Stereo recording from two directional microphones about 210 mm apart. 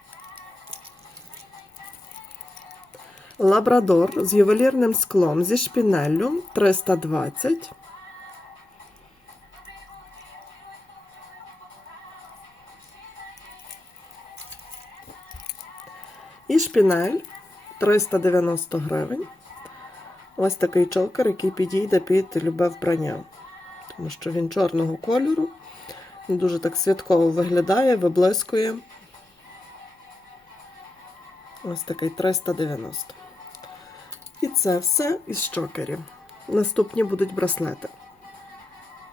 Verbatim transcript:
Лабрадор з ювелірним склом зі шпінеллю триста двадцять. І шпінель триста дев'яносто гривень. Ось такий чокер, який підійде під любе вбрання. Тому що він чорного кольору. Він дуже так святково виглядає, виблискує. Ось такий триста дев'яносто. І це все із чокерів. Наступні будуть браслети.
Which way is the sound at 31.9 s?
20° left (ahead or behind).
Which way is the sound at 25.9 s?
15° left (ahead or behind).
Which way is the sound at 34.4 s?
15° left (ahead or behind).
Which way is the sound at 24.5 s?
Centre (ahead or behind).